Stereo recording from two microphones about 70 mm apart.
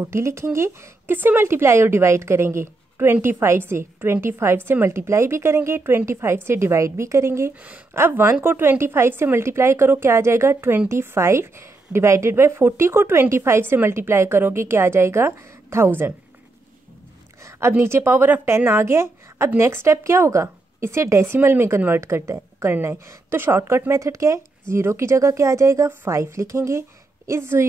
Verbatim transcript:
Forty लिखेंगे। किससे multiply और डिवाइड करेंगे? ट्वेंटी फाइव से। ट्वेंटी फाइव से मल्टीप्लाई भी करेंगे, ट्वेंटी फाइव से डिवाइड भी करेंगे। अब वन को ट्वेंटी फाइव से मल्टीप्लाई करो, क्या आ जाएगा? Twenty five divided by forty को ट्वेंटी फाइव से मल्टीप्लाई करोगे, क्या आ जाएगा? थाउजेंड। अब नीचे पावर ऑफ टेन आ गया। अब नेक्स्ट स्टेप क्या होगा? इसे डेसिमल में कन्वर्ट करता है करना है। तो शॉर्टकट मेथड क्या है? जीरो की जगह क्या आ जाएगा? फाइव लिखेंगे। इस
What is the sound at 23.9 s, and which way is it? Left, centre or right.
Speech, right.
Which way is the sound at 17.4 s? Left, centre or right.
Right.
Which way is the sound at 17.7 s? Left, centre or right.
Right.